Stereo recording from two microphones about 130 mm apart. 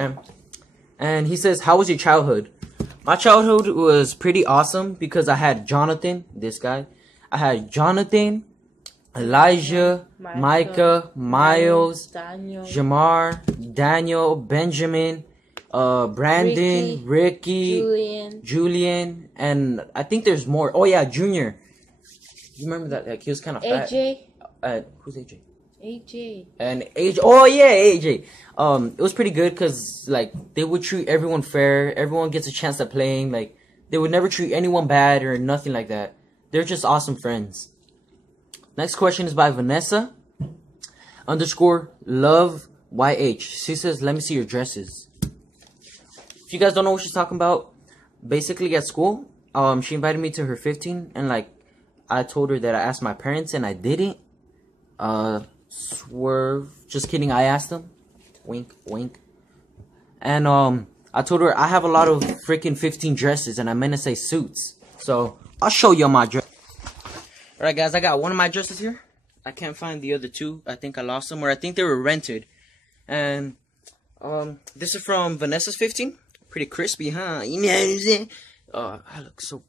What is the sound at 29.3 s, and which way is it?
Speech, centre (ahead or behind).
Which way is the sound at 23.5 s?
10° right (ahead or behind).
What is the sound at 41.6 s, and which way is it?
Speech, 5° left (ahead or behind).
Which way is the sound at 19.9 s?
10° right (ahead or behind).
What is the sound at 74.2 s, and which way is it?
Speech, 20° left (ahead or behind).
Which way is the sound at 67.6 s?
5° left (ahead or behind).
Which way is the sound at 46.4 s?
Centre (ahead or behind).